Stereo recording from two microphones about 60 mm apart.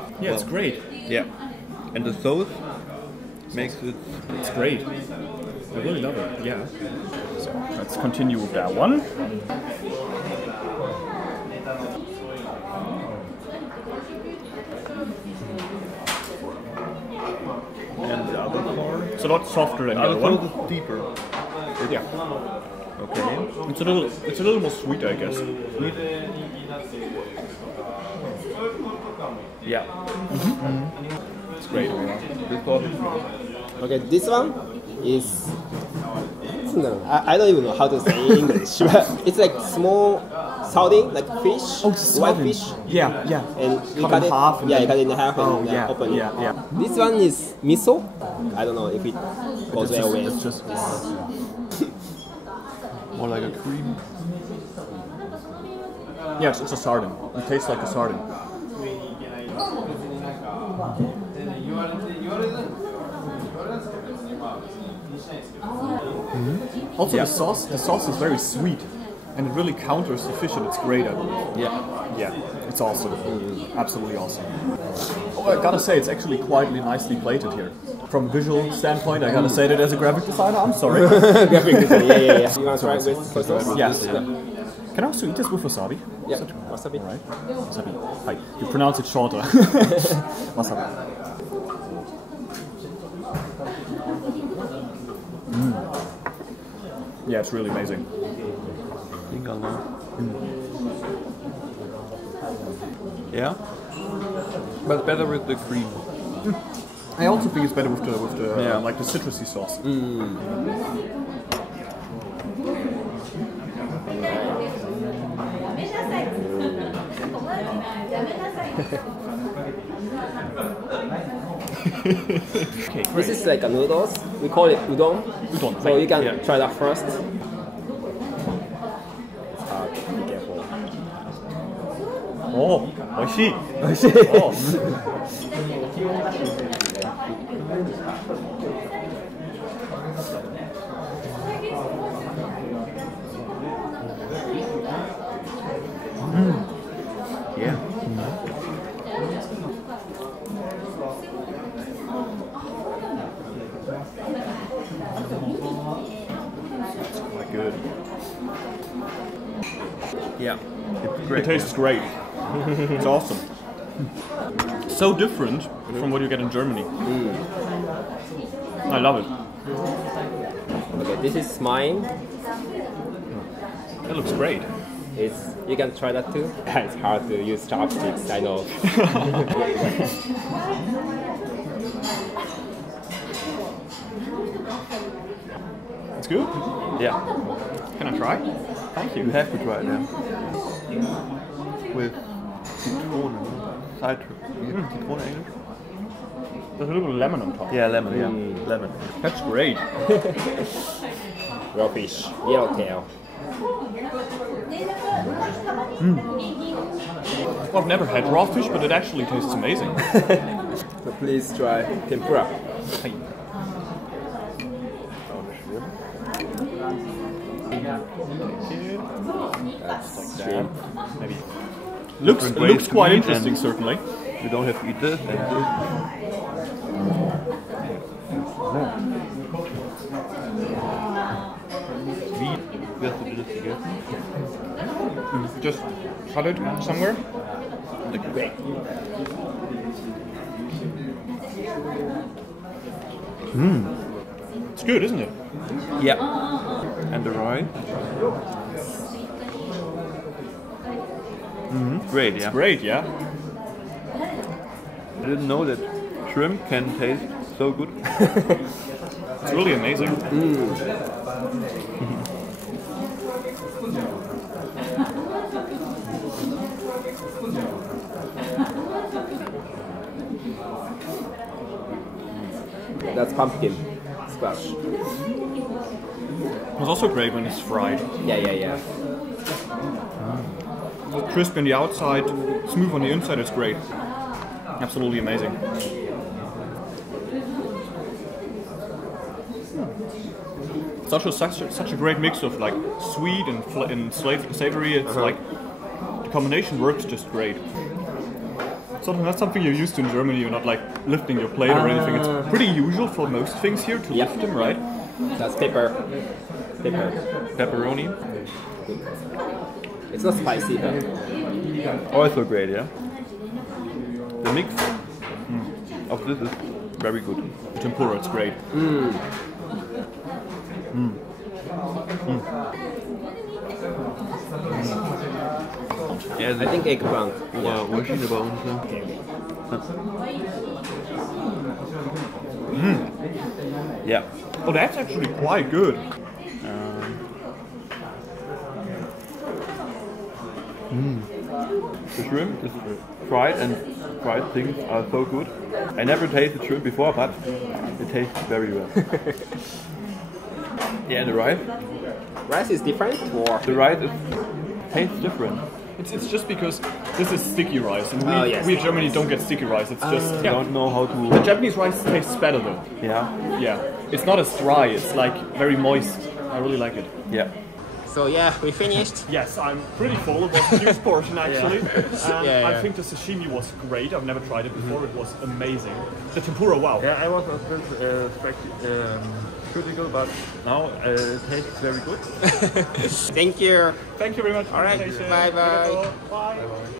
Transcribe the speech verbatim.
Yeah, well, it's great. Yeah, and the sauce makes it... It's great. I really love it, yeah. So, let's continue with that one. And the other part? It's a lot softer than the other one. It's deeper. It's, yeah. Okay. It's a little, it's a little more sweet, I guess. Sweet. Yeah. Mm-hmm. Mm-hmm. It's great. This one. Okay, this one is. No, I, I don't even know how to say in English. But it's like small sardine, like fish, oh, white fish. Yeah, yeah. And you cut, cut it in half. Yeah, you cut it in half and oh, yeah, open yeah, it. Yeah. This one is miso. I don't know if it goes well with. It's just more like a cream. Yes, it's a sardine. It tastes like a sardine. Mm-hmm. Also, yeah. the sauce. The sauce is very sweet, and it really counters the fish, and it's great. I believe. Yeah, yeah, it's awesome. Mm-hmm. Absolutely awesome. Oh, I gotta say, it's actually quite nicely plated here. From a visual standpoint, I gotta say that as a graphic designer, I'm sorry. Graphic designer, yeah, yeah, yeah. You wanna try it with wasabi? Yes. Yeah. Can I also eat this with wasabi? Yeah. Wasabi. All right. Wasabi. Hi. You pronounce it shorter. Wasabi. Mm. Yeah, it's really amazing. Mm. Yeah, but better with the cream. Mm. I also think it's better with the with the yeah. uh, like the citrusy sauce. Mm. Okay, this is like a noodles. We call it udon. Udon. So right. you can yeah. try that first. It's hard. Be careful. Oh, oishii. Oishii. Oh. Mm. Yeah. Mm. Quite good. Yeah, it's great. It tastes great. It's awesome. So different mm-hmm. from what you get in Germany. Mm. I love it. Okay, this is mine. That looks great. It's, you can try that too. It's hard to use chopsticks, I know. It's good? Yeah. Can I try? Thank you. You have to try it now. With Zitrone. Citrus. Mm. Zitrone English? There's a little lemon on top. Yeah, lemon, yeah. Mm. Lemon. That's great. Raw fish, yellowtail. Mm. Well, I've never had raw fish, but it actually tastes amazing. So please try tempura. Hey. That's like that. Maybe. Looks looks quite interesting, certainly. You don't have to eat this. And Wie wirst du das gegessen? Just cut it somewhere. Okay. Mm. It's good, isn't it? Yeah. And the rye. Mm-hmm. Great, yeah. It's great, yeah. I didn't know that shrimp can taste so good. It's really amazing. Mm. That's pumpkin squash. It's also great when it's fried. Yeah, yeah, yeah. Mm. Crisp on the outside, smooth on the inside, it's great. Absolutely amazing. It's also such a, such a great mix of like sweet and, and savory. It's uh-huh. like the combination works just great. It's not something you're used to in Germany. You're not like lifting your plate uh, or anything. It's pretty usual for most things here to yep. lift them, right? That's pepper. Pepper. Pepperoni. It's not spicy, but also great, yeah. The mix mm. of this is very good. Tempura, it's great. Mm. Mm. Mm. Yeah, I think eggplant. Wow, what is it about? Mm. Yeah. Oh, that's actually quite good. Um. Mm. The shrimp is fried, and fried things are so good. I never tasted shrimp before, but it tastes very well. Yeah, the rice. Rice is different, or the rice is, tastes different. It's it's just because this is sticky rice, and we, oh, yes. we in Germany don't get sticky rice. It's just uh, yeah. don't know how to. The Japanese rice tastes better though. Yeah. Yeah. It's not as dry. It's like very moist. I really like it. Yeah. So yeah, we finished. Yes, I'm pretty full. It was a huge portion actually. yeah. Um, yeah, yeah. I think the sashimi was great. I've never tried it before. Mm-hmm. It was amazing. The tempura, wow. Yeah, I was a bit uh, um, critical, but now uh, it tastes very good. Thank you. Thank you very much. All right. Bye bye. Bye bye.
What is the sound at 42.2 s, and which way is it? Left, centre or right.
A man's voice, centre.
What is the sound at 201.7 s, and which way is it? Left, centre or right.
Speech, centre.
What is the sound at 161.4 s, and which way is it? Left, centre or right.
Speech, centre.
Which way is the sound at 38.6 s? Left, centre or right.
Centre.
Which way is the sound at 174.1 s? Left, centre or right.
Centre.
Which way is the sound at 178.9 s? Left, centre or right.
Centre.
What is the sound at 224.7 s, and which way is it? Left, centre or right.
Speech, left.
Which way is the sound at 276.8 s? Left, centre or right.
Right.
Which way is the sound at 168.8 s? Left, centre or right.
Centre.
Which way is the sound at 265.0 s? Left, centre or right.
Centre.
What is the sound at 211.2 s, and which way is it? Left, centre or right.
Speech, centre.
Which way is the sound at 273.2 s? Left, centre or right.
Right.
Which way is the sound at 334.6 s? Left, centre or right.
Centre.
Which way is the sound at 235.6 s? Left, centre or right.
Centre.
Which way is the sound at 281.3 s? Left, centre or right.
Centre.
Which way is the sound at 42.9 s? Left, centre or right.
Right.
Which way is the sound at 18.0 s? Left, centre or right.
Left.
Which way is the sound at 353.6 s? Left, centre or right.
Left.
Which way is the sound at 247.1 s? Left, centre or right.
Left.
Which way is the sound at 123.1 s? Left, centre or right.
Right.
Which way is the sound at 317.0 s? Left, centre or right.
Left.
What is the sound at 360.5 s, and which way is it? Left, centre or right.
Speech, left.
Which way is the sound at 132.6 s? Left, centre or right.
Centre.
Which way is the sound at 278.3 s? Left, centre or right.
Right.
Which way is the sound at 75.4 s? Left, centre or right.
Centre.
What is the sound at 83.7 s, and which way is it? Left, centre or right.
Speech, right.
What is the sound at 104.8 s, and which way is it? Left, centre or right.
A man's voice, centre.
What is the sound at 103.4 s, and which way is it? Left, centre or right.
A man's voice, centre.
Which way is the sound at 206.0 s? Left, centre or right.
Centre.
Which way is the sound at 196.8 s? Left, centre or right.
Centre.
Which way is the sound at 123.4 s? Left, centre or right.
Right.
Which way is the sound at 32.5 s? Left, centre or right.
Left.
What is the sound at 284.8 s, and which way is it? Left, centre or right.
Speech, centre.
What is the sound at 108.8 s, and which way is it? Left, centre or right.
Speech, right.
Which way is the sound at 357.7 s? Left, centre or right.
Centre.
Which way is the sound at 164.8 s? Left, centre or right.
Centre.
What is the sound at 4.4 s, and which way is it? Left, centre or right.
A man's voice, right.